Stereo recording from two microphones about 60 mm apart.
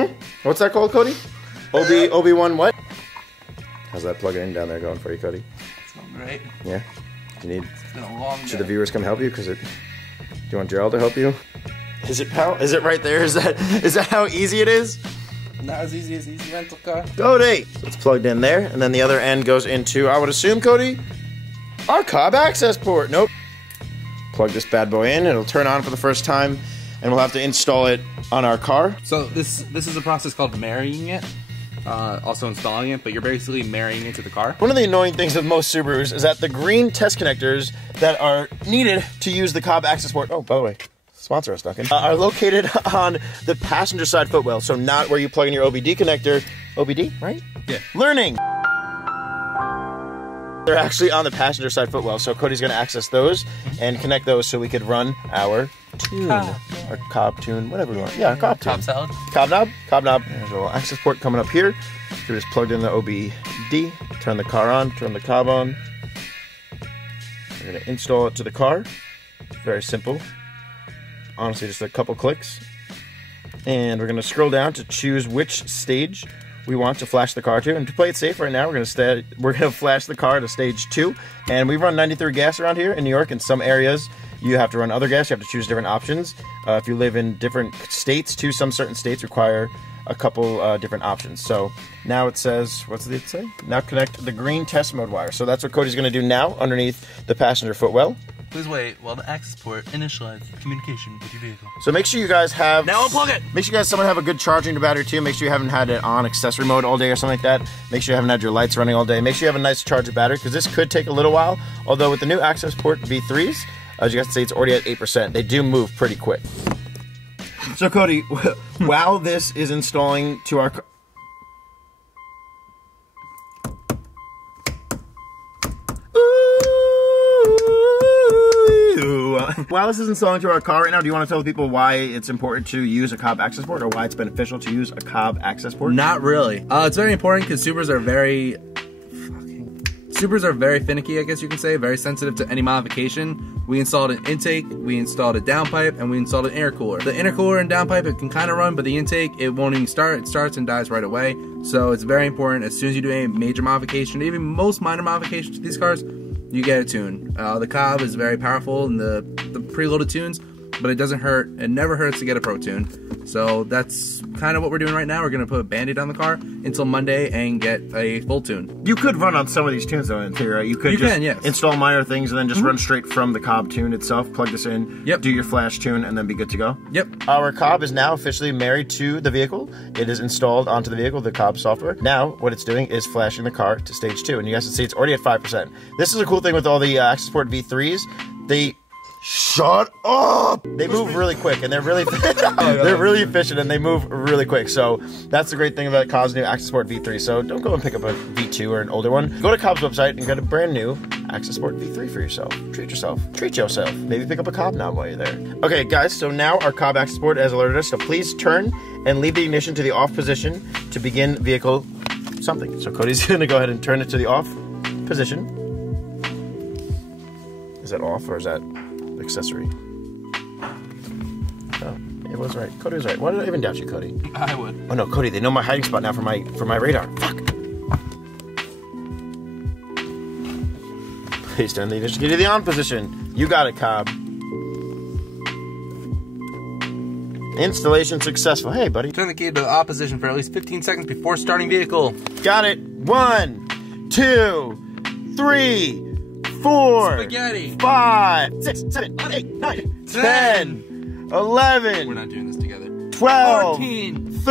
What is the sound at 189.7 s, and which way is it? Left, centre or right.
Speech, centre.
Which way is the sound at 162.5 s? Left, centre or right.
Centre.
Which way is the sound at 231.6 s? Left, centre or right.
Centre.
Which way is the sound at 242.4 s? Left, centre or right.
Centre.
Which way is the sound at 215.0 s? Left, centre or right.
Left.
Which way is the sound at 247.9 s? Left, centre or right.
Left.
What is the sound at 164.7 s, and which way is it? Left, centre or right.
Speech, centre.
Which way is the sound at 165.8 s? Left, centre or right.
Centre.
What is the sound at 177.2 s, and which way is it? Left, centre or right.
Speech, centre.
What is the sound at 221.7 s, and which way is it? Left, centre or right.
Music, centre.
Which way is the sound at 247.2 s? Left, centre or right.
Centre.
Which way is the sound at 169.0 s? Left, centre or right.
Centre.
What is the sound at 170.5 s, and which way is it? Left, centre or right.
Speech, centre.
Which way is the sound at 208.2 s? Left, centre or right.
Centre.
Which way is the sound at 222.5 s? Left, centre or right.
Centre.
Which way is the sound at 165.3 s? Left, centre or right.
Right.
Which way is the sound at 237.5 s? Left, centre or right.
Centre.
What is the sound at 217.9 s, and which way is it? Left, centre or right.
Speech, centre.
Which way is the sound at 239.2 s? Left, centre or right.
Left.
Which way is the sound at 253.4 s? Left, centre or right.
Left.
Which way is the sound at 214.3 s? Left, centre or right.
Left.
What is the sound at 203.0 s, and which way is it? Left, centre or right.
Speech, centre.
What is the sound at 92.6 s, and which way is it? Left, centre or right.
Speech, centre.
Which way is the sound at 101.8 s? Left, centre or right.
Centre.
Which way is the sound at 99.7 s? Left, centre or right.
Centre.